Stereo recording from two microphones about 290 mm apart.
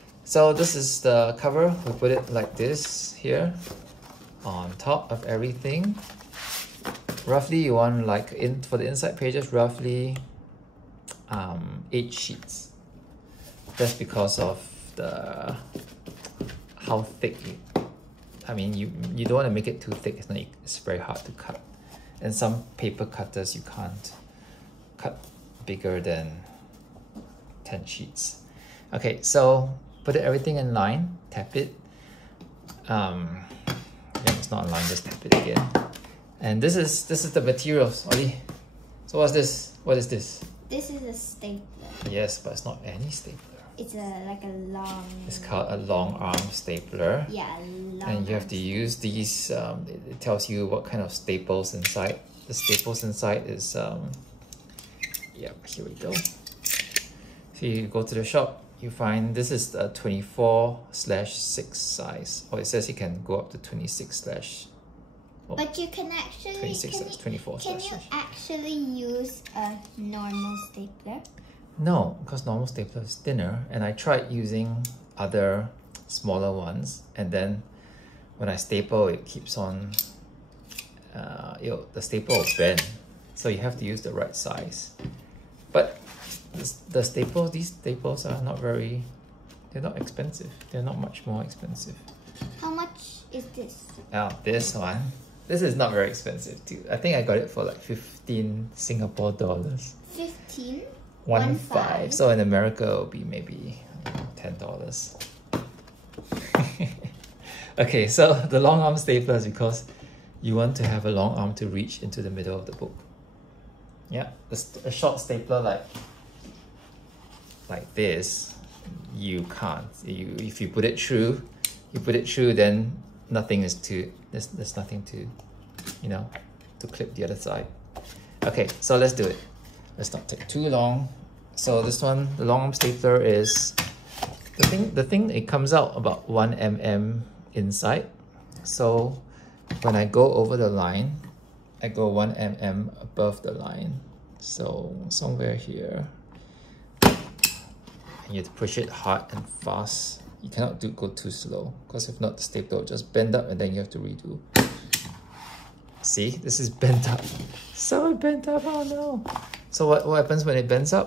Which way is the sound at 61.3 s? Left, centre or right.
Right.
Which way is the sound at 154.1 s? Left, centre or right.
Centre.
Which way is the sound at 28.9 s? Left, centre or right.
Centre.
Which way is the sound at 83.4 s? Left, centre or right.
Centre.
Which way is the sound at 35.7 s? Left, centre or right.
Centre.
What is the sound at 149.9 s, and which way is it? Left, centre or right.
Speech, centre.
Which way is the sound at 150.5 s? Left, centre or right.
Centre.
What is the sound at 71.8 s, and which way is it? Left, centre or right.
Speech, centre.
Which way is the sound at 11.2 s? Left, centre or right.
Centre.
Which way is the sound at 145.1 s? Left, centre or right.
Centre.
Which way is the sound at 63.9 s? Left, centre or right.
Right.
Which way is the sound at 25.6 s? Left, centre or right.
Centre.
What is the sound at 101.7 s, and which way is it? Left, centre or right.
Speech, centre.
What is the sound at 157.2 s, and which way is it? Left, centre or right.
Speech, centre.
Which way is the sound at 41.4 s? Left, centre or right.
Centre.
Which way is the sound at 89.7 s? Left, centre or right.
Centre.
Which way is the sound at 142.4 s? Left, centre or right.
Centre.